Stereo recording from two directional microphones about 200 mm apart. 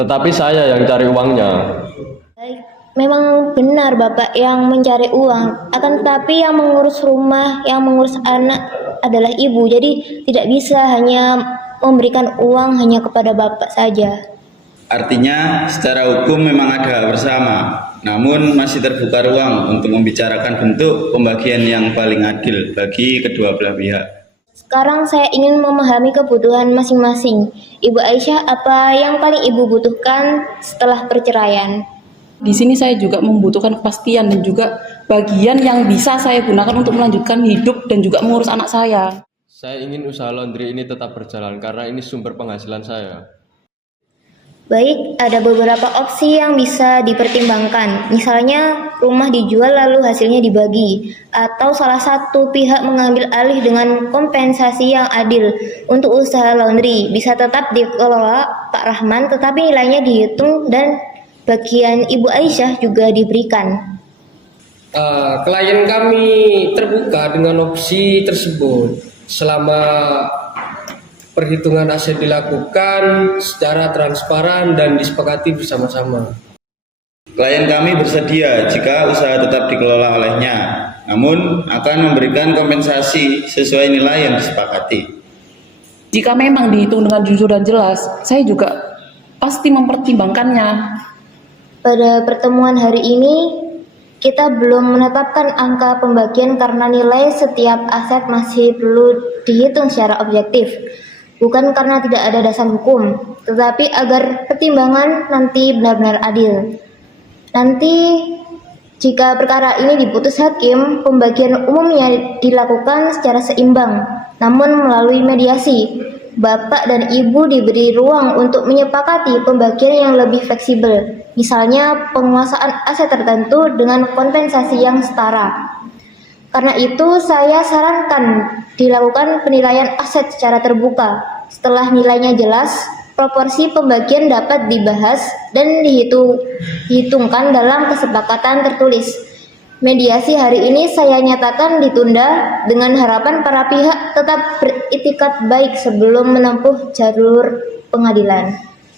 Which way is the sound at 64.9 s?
50° right (ahead or behind).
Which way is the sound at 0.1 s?
20° right (ahead or behind).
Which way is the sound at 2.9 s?
30° right (ahead or behind).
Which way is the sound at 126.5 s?
20° right (ahead or behind).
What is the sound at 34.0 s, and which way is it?
A man's voice, 45° right (ahead or behind).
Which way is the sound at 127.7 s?
20° right (ahead or behind).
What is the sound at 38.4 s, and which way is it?
A man's voice, 20° right (ahead or behind).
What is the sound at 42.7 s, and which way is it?
Speech, 30° right (ahead or behind).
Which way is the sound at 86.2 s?
35° right (ahead or behind).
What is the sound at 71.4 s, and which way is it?
A man's voice, 50° right (ahead or behind).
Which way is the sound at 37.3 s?
35° right (ahead or behind).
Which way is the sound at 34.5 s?
30° right (ahead or behind).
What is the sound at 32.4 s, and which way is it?
A man's voice, 45° right (ahead or behind).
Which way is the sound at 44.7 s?
40° right (ahead or behind).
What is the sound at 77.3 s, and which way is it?
A man's voice, 50° right (ahead or behind).